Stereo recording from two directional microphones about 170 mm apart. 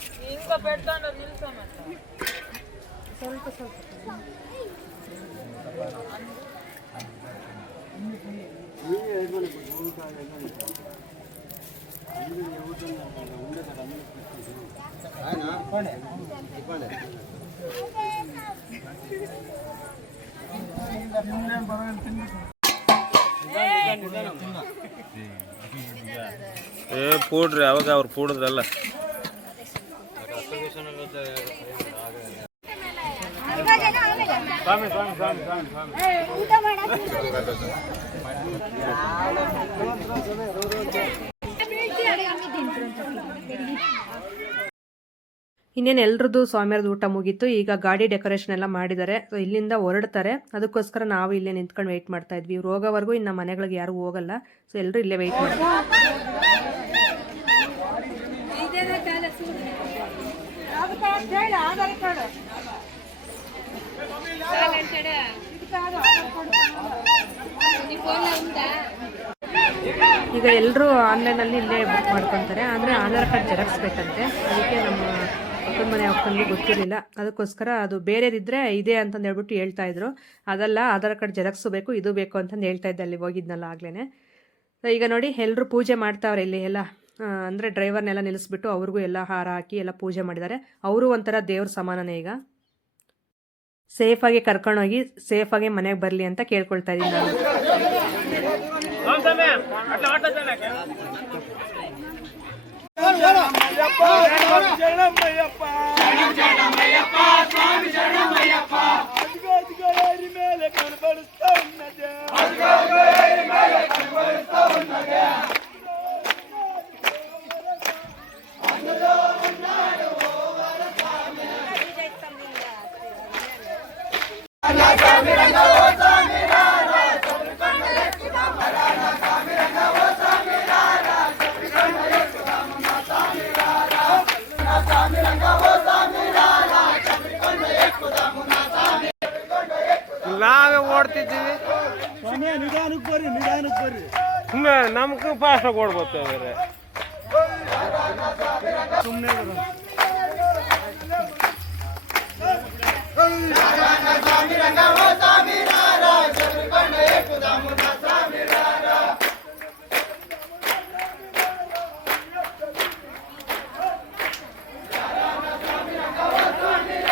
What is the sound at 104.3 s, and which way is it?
Battle cry, 10° left (ahead or behind).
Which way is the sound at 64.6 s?
20° left (ahead or behind).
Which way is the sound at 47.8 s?
5° right (ahead or behind).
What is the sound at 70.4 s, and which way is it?
Speech, 10° right (ahead or behind).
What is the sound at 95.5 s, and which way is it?
Speech, 10° right (ahead or behind).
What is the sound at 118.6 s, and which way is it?
Choir, 40° right (ahead or behind).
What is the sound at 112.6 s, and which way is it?
Speech, 10° right (ahead or behind).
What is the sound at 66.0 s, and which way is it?
Honk, 55° left (ahead or behind).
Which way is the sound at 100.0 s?
5° left (ahead or behind).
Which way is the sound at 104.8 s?
Centre (ahead or behind).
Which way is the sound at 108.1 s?
5° left (ahead or behind).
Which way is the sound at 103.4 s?
Centre (ahead or behind).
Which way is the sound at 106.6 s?
15° left (ahead or behind).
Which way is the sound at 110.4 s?
Centre (ahead or behind).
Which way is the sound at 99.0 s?
5° left (ahead or behind).